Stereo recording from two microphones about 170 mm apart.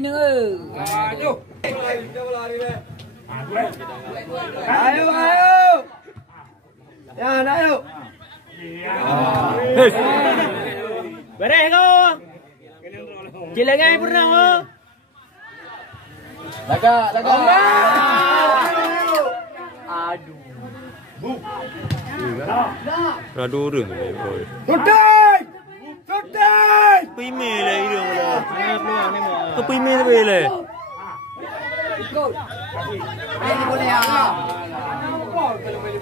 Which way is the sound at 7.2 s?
75° right (ahead or behind).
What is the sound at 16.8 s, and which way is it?
A man's voice, 30° right (ahead or behind).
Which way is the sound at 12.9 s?
65° left (ahead or behind).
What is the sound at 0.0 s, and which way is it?
A man's voice, 30° right (ahead or behind).